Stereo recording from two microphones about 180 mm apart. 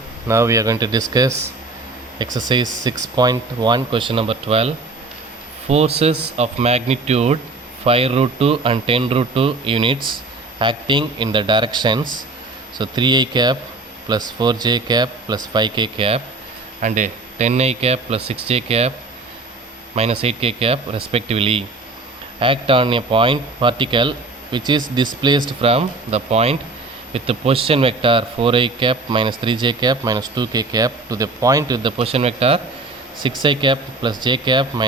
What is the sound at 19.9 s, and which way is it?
Speech, 35° right (ahead or behind).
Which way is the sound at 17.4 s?
35° right (ahead or behind).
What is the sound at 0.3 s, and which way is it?
Speech, 15° right (ahead or behind).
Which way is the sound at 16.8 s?
45° right (ahead or behind).